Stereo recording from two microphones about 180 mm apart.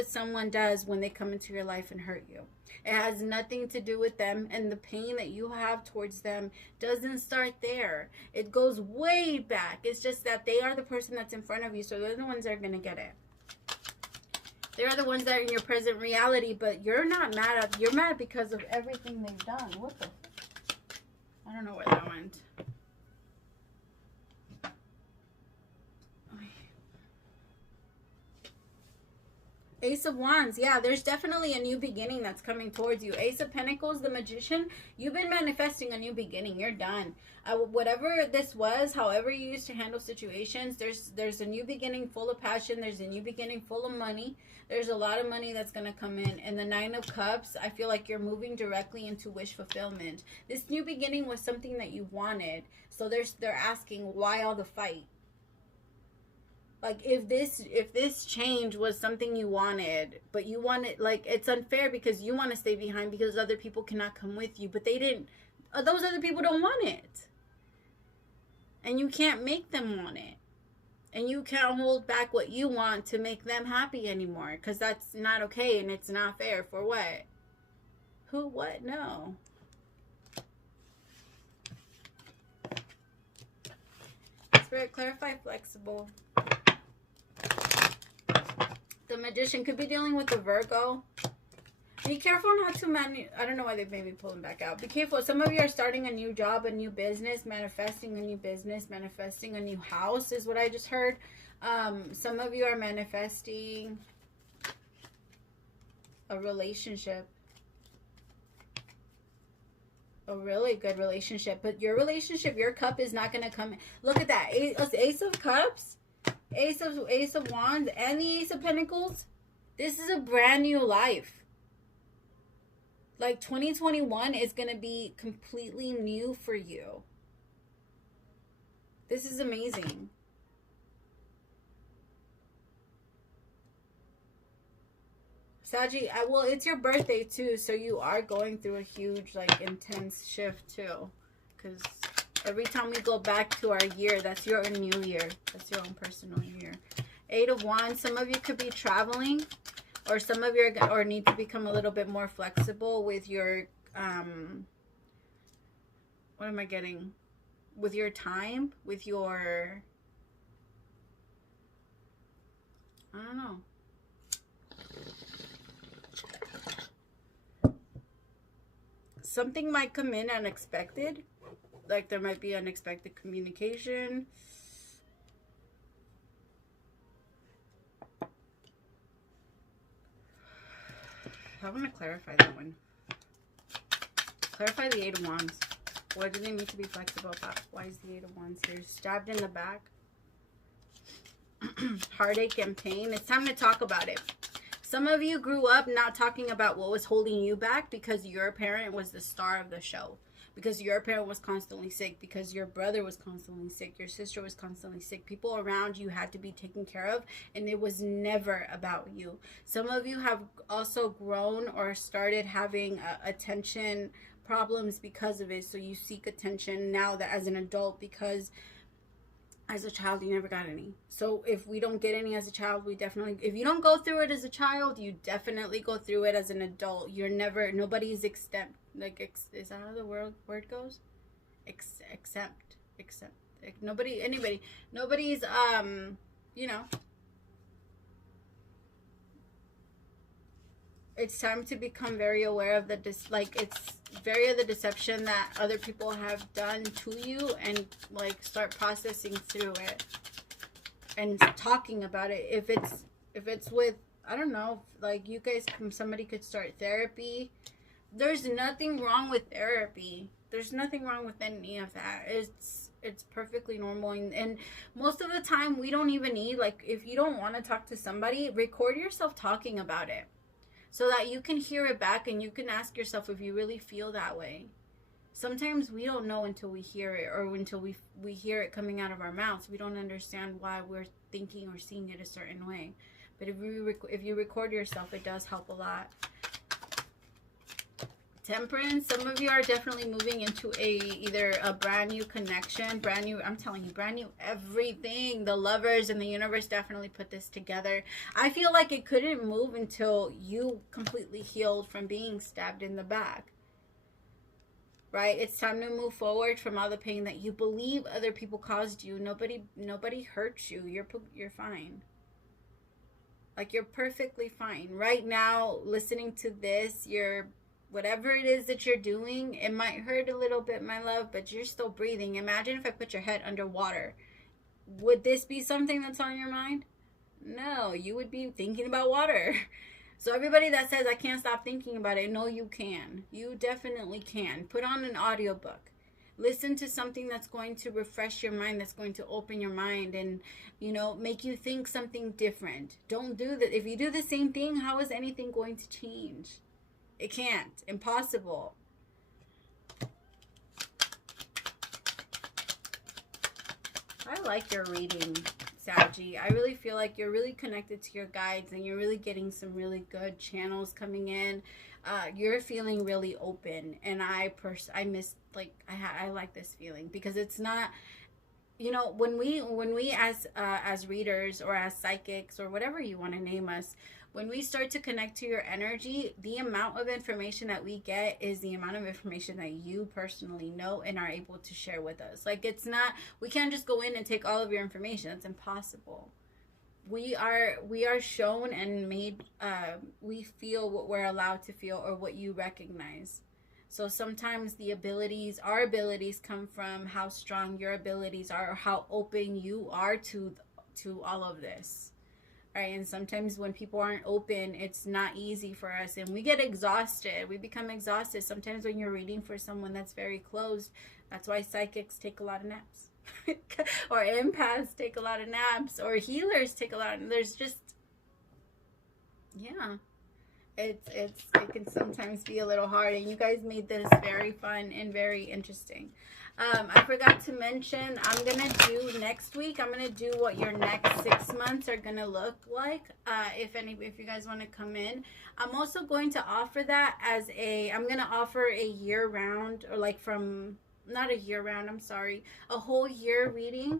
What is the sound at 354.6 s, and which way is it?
Speech, centre (ahead or behind).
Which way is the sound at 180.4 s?
5° left (ahead or behind).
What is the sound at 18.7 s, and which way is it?
Speech, 5° right (ahead or behind).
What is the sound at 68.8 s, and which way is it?
A woman's voice, 5° left (ahead or behind).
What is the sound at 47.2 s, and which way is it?
A woman's voice, 10° left (ahead or behind).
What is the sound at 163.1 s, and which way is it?
Speech, 15° left (ahead or behind).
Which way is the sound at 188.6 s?
10° left (ahead or behind).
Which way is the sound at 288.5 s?
10° left (ahead or behind).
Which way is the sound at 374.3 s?
5° left (ahead or behind).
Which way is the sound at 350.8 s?
Centre (ahead or behind).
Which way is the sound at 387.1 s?
10° left (ahead or behind).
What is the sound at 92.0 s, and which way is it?
Speech, 10° left (ahead or behind).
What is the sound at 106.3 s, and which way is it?
Speech, 10° left (ahead or behind).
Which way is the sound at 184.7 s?
5° right (ahead or behind).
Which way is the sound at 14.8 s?
10° left (ahead or behind).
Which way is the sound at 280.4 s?
10° left (ahead or behind).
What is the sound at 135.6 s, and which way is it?
A woman's voice, 10° left (ahead or behind).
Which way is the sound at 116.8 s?
10° left (ahead or behind).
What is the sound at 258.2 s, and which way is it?
Speech, 5° left (ahead or behind).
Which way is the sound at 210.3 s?
5° left (ahead or behind).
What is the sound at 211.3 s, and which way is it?
Speech, 10° left (ahead or behind).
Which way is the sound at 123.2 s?
10° left (ahead or behind).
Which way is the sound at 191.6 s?
5° left (ahead or behind).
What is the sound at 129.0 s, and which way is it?
A woman's voice, 10° left (ahead or behind).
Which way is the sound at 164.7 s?
15° left (ahead or behind).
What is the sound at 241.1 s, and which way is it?
A woman's voice, 5° left (ahead or behind).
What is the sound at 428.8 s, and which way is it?
Speech, 5° right (ahead or behind).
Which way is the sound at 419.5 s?
10° left (ahead or behind).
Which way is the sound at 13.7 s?
Centre (ahead or behind).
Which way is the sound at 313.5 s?
10° left (ahead or behind).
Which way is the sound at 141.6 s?
5° left (ahead or behind).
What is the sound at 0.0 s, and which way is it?
A woman's voice, 5° left (ahead or behind).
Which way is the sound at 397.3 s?
10° left (ahead or behind).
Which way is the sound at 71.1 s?
5° left (ahead or behind).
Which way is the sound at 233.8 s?
5° left (ahead or behind).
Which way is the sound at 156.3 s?
10° left (ahead or behind).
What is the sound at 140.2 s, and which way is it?
Speech, 10° left (ahead or behind).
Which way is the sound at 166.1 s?
20° left (ahead or behind).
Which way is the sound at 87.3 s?
10° right (ahead or behind).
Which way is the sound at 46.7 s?
10° left (ahead or behind).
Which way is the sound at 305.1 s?
10° left (ahead or behind).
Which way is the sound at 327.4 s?
10° left (ahead or behind).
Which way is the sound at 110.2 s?
10° left (ahead or behind).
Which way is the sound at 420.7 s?
5° left (ahead or behind).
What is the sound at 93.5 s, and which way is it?
Speech, 10° left (ahead or behind).